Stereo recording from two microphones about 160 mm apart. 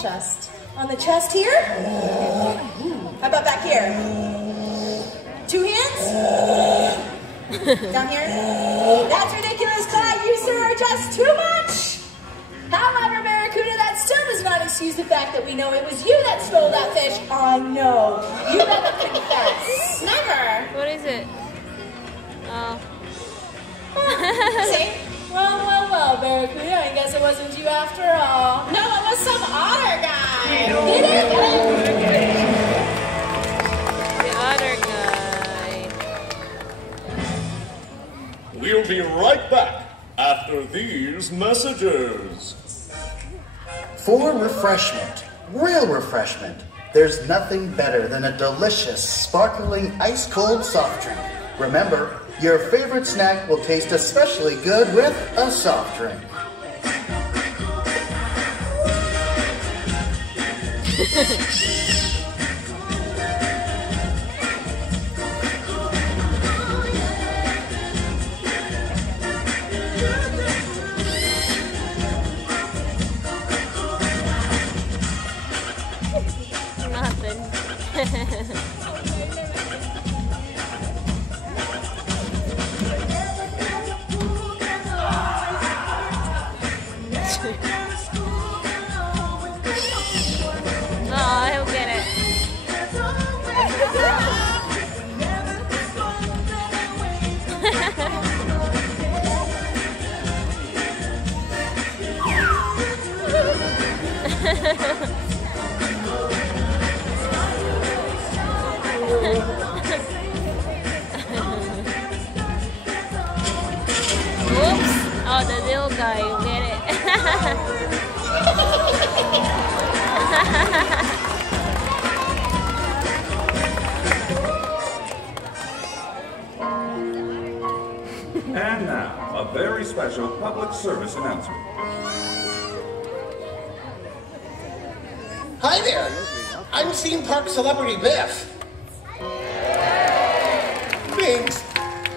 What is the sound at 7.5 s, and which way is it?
Speech, centre (ahead or behind).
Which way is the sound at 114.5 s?
Centre (ahead or behind).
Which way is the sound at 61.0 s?
Centre (ahead or behind).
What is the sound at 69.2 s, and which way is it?
Music, 5° left (ahead or behind).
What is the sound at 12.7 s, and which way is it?
A woman's voice, 15° right (ahead or behind).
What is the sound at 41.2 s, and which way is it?
A man's voice, 50° right (ahead or behind).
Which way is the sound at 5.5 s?
15° right (ahead or behind).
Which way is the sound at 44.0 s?
20° right (ahead or behind).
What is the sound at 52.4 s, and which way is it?
A man's voice, 15° right (ahead or behind).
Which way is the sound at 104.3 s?
Centre (ahead or behind).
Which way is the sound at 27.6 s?
15° right (ahead or behind).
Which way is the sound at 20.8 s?
Centre (ahead or behind).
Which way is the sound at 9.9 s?
15° right (ahead or behind).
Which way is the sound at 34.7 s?
Centre (ahead or behind).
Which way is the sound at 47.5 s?
15° right (ahead or behind).